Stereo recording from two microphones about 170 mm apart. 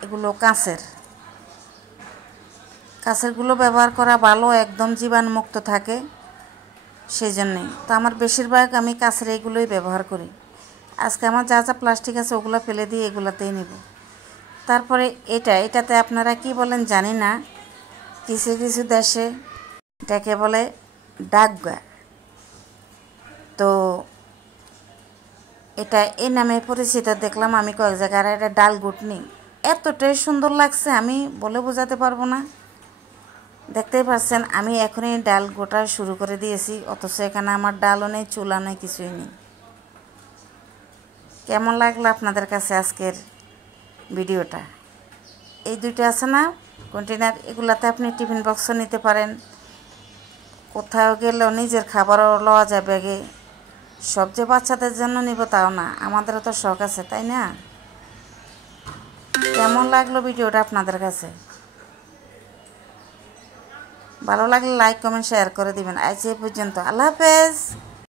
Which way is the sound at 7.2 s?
15° right (ahead or behind).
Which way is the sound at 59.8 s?
20° right (ahead or behind).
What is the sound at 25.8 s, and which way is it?
A woman's voice, 15° right (ahead or behind).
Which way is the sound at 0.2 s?
20° right (ahead or behind).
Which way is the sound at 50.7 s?
20° right (ahead or behind).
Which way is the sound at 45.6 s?
10° right (ahead or behind).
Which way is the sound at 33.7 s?
10° right (ahead or behind).